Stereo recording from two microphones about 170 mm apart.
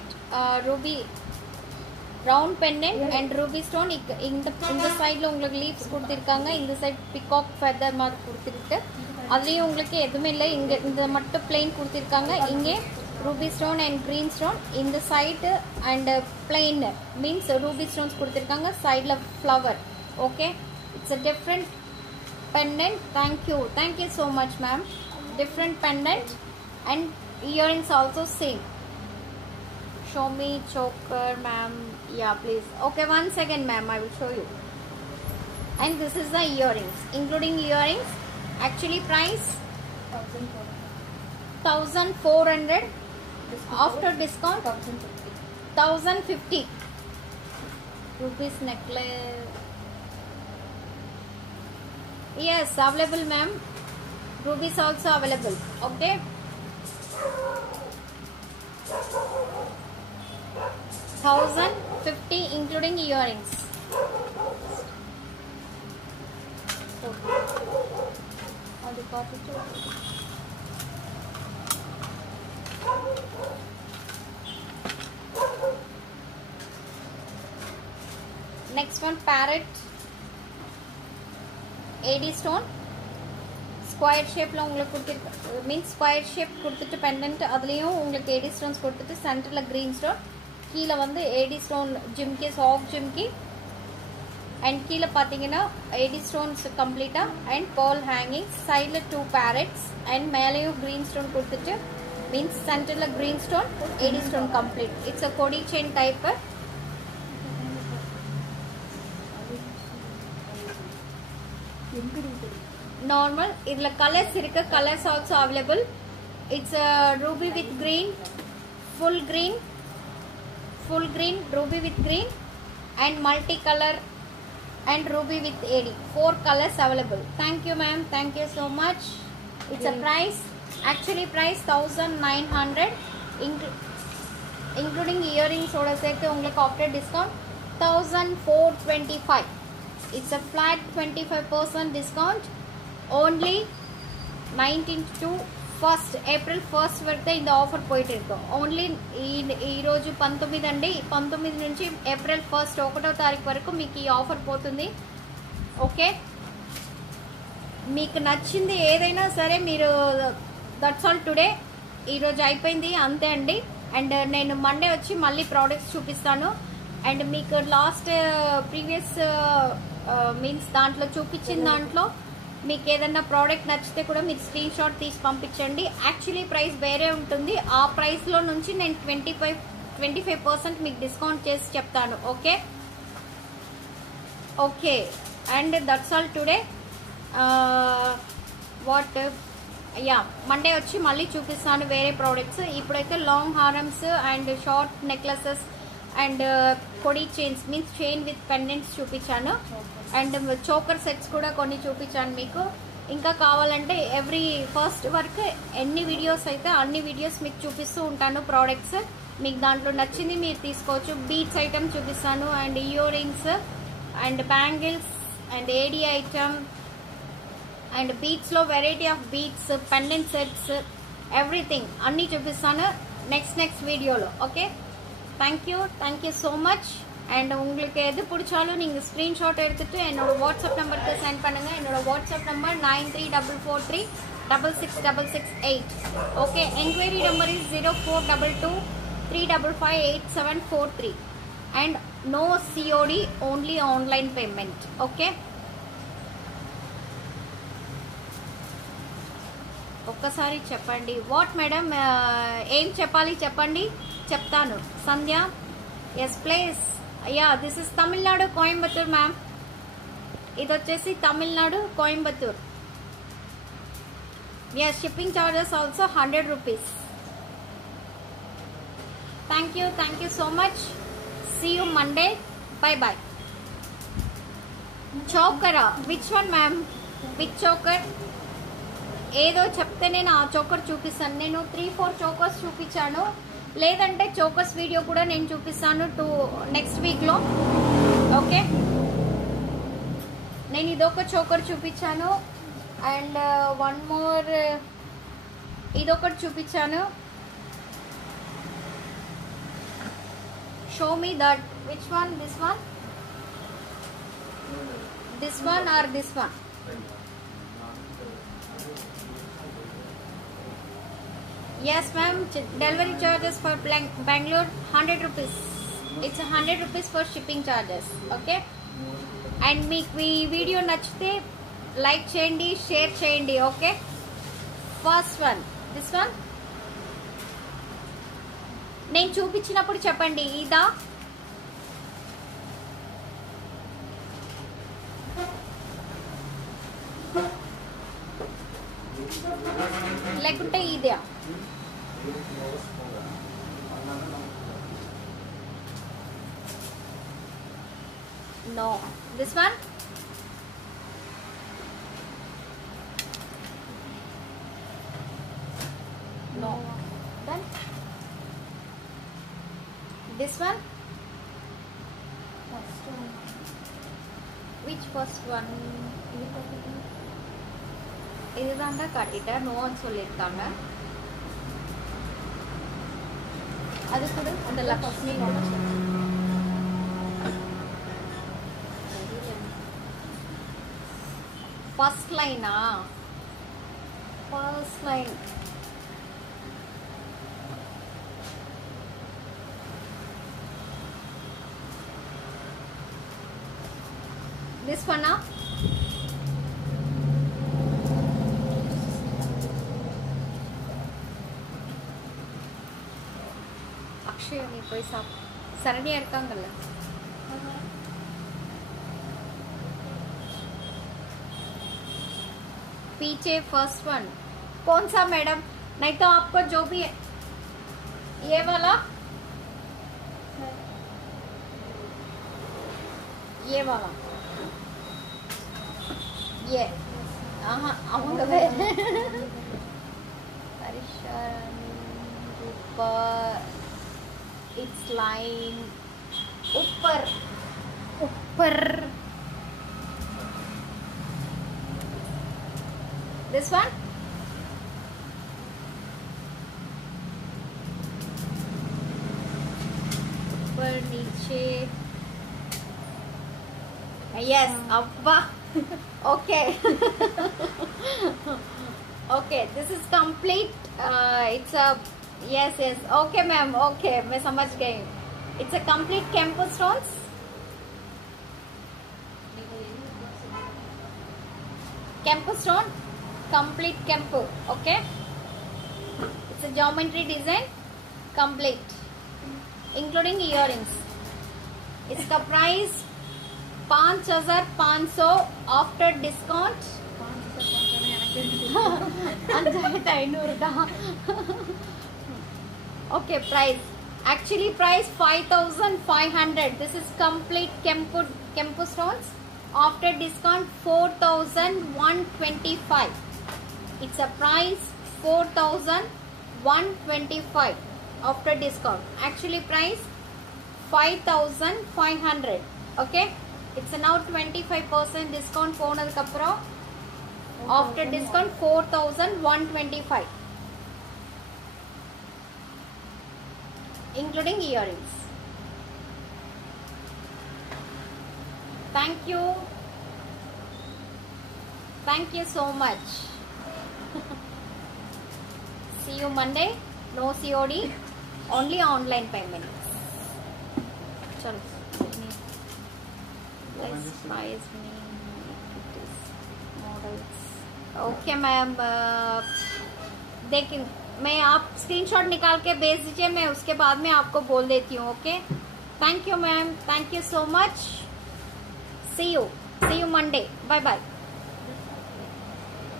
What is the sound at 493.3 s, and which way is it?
A woman's voice, 30° left (ahead or behind).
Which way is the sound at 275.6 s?
35° left (ahead or behind).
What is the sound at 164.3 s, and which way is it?
A woman's voice, 40° left (ahead or behind).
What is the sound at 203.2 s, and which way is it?
A woman's voice, 35° left (ahead or behind).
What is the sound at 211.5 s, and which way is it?
A woman's voice, 35° left (ahead or behind).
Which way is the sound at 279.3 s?
35° left (ahead or behind).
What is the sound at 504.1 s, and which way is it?
A woman's voice, 35° left (ahead or behind).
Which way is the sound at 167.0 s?
40° left (ahead or behind).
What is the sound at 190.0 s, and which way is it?
A woman's voice, 35° left (ahead or behind).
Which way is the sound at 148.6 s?
35° left (ahead or behind).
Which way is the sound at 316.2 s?
35° left (ahead or behind).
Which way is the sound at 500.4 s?
35° left (ahead or behind).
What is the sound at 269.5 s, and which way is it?
A woman's voice, 35° left (ahead or behind).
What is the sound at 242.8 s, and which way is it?
A woman's voice, 35° left (ahead or behind).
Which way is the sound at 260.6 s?
40° left (ahead or behind).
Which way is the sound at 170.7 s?
35° left (ahead or behind).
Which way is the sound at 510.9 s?
35° left (ahead or behind).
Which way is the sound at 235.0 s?
35° left (ahead or behind).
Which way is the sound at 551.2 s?
35° left (ahead or behind).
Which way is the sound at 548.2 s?
35° left (ahead or behind).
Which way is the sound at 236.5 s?
35° left (ahead or behind).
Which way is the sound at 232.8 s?
35° left (ahead or behind).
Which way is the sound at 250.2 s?
35° left (ahead or behind).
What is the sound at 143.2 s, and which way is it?
A woman's voice, 35° left (ahead or behind).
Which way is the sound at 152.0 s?
30° left (ahead or behind).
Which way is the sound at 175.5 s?
35° left (ahead or behind).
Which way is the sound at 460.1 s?
35° left (ahead or behind).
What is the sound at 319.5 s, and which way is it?
A woman's voice, 35° left (ahead or behind).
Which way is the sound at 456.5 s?
35° left (ahead or behind).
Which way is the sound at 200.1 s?
35° left (ahead or behind).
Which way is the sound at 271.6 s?
35° left (ahead or behind).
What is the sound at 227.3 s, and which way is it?
A woman's voice, 35° left (ahead or behind).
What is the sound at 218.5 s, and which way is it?
A woman's voice, 40° left (ahead or behind).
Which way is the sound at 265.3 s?
35° left (ahead or behind).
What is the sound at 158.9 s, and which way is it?
A woman's voice, 40° left (ahead or behind).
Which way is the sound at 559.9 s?
40° left (ahead or behind).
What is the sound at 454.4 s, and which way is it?
A woman's voice, 35° left (ahead or behind).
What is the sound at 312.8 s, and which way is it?
A woman's voice, 35° left (ahead or behind).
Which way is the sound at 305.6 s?
30° left (ahead or behind).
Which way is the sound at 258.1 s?
40° left (ahead or behind).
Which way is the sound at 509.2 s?
35° left (ahead or behind).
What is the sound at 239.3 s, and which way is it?
A woman's voice, 35° left (ahead or behind).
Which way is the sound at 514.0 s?
35° left (ahead or behind).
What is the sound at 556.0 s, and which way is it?
A woman's voice, 35° left (ahead or behind).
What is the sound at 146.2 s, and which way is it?
A woman's voice, 35° left (ahead or behind).